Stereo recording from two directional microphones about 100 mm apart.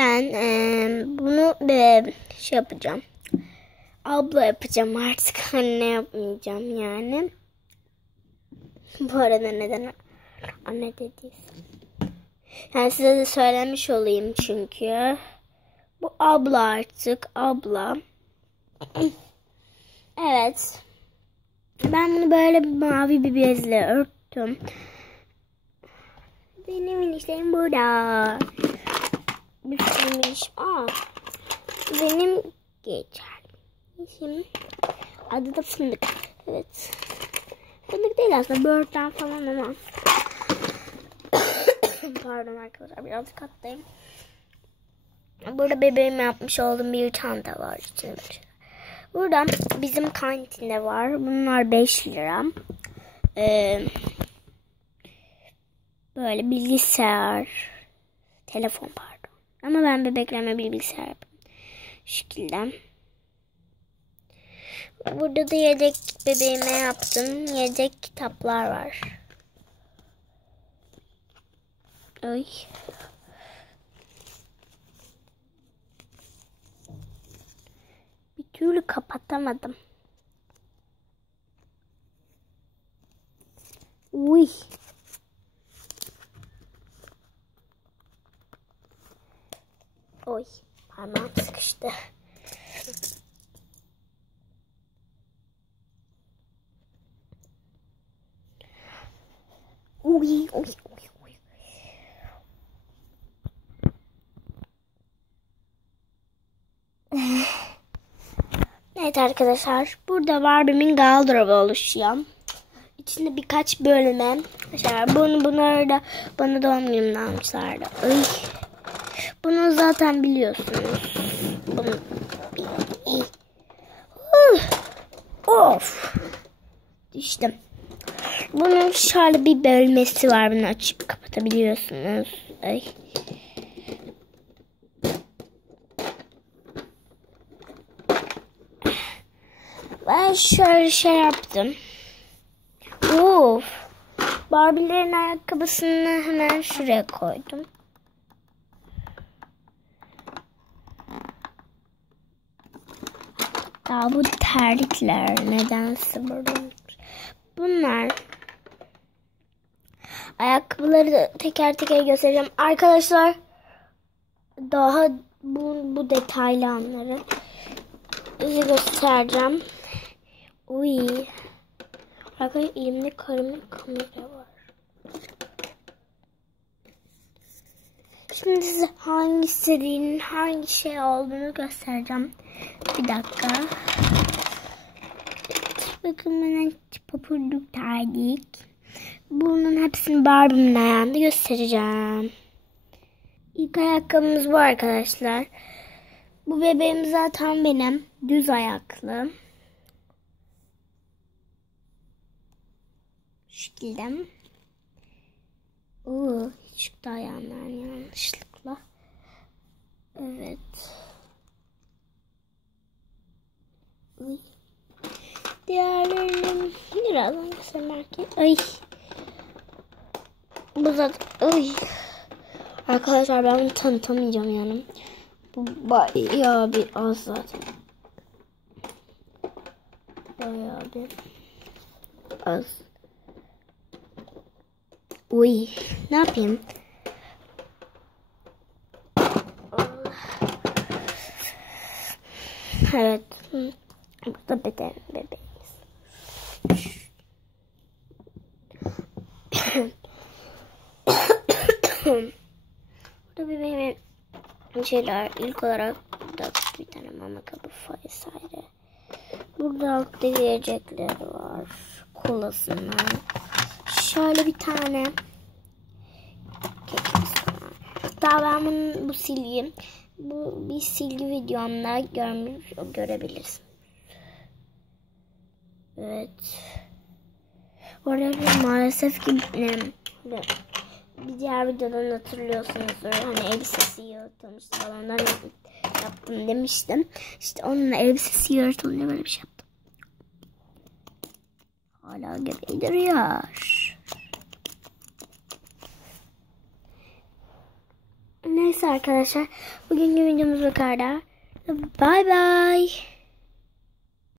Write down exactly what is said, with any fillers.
Ben e, bunu e, şey yapacağım. Abla yapacağım artık. Anne yapmayacağım yani. Bu arada neden anne dediysem. Yani size de söylemiş olayım çünkü. Bu abla artık. Abla. Evet. Ben bunu böyle mavi bir bezle örttüm. Benim minişlerim burada. Bir miniş. Aa. Benim geçer. Şimdi adı da fındık. Evet. Fındık değil aslında. Böğürtlen falan ama. Pardon arkadaşlar. Birazcık hattayım. Burada bebeğime yapmış olduğum bir çanta var. İçinde bir şey. Burada bizim kantinde var. Bunlar beş lira. Ee, böyle bilgisayar. Telefon pardon. Ama ben bebeklerime bir bilgisayar yapayım. Şu şekilde. Burada da yedek bebeğime yaptım. Yedek kitaplar var. Oy. Bir türlü kapatamadım. Uy. Oy. Parmağım sıkıştı. Uy, uy, uy, uy. Evet arkadaşlar. Burada Barbie'min gardırobı oluşuyor. İçinde birkaç bölüme. Arkadaşlar bunu bunları da bana doğum günümde almışlardı. Ay. Bunu zaten biliyorsunuz. Bunu. Of. Düştüm. Bunun şöyle bir bölmesi var. Bunu açıp kapatabiliyorsunuz. Ay. Ben şöyle şey yaptım. Of. Barbie'lerin ayakkabısını hemen şuraya koydum. Daha bu terlikler nedense burada. Bunlar Ayakkabıları da teker teker göstereceğim. Arkadaşlar daha bu, bu detaylı anları size göstereceğim. Uy. Arkadaşlar elimde karımın kamera var. Şimdi size hangi serinin hangi şey olduğunu göstereceğim. Bir dakika. Bakın bana popurluk terlik. Bunun hepsini Barbie'nin ayağında göstereceğim. İlk ayakkabımız bu arkadaşlar. Bu bebeğim zaten benim. Düz ayaklı. Şu şekilde. Oo, çıktı ayağımdan yanlışlıkla. Evet. Uy. Diğerlerini birazdan göstermek ki. Ay. Bu zaten. Ay. Arkadaşlar ben bunu tanıtamayacağım yani. Bu bayağı bir az zaten. Bayağı bir az. Uy. Ne yapayım? Evet. Burada beden bebeğimiz. Burada bebeğimin şeyler ilk olarak burada bir tane mama kabı vesaire. Burada altta yiyecekleri var. Kolasını. Şöyle bir tane kekimiz var. Hatta ben bunu, bu silgi bu bir silgi videomda görmüş görebilirsin. Evet. Orada maalesef ki ne, bir diğer videodan hatırlıyorsunuzdur. Hani elbisesi yırtılmıştı falan yaptım demiştim. İşte onun elbisesi yırtılınca böyle bir şey yaptım. Hala gebeği duruyor. Neyse arkadaşlar. Bugünkü videomuz bu kadar. Bye bye.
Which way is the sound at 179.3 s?
25° left (ahead or behind).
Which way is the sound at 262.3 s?
Centre (ahead or behind).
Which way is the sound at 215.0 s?
60° left (ahead or behind).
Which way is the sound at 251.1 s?
Centre (ahead or behind).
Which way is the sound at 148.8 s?
65° left (ahead or behind).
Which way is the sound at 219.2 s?
50° left (ahead or behind).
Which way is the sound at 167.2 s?
65° left (ahead or behind).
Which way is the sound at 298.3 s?
20° left (ahead or behind).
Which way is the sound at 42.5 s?
20° left (ahead or behind).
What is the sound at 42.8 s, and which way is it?
A child's voice, 10° left (ahead or behind).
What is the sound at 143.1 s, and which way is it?
A child's voice, 15° left (ahead or behind).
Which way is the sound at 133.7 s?
10° left (ahead or behind).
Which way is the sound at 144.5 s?
45° left (ahead or behind).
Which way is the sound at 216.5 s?
90° left.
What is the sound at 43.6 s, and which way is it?
Speech, 5° left (ahead or behind).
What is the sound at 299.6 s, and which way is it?
Speech, centre (ahead or behind).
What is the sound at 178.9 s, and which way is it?
Speech, 45° left (ahead or behind).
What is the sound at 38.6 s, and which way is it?
Speech, 75° left (ahead or behind).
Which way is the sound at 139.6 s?
35° left (ahead or behind).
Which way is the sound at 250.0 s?
60° left (ahead or behind).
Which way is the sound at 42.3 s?
35° left (ahead or behind).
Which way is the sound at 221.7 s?
25° left (ahead or behind).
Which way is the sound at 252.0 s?
15° right (ahead or behind).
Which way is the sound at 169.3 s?
40° left (ahead or behind).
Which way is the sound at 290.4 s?
30° left (ahead or behind).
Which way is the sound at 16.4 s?
Centre (ahead or behind).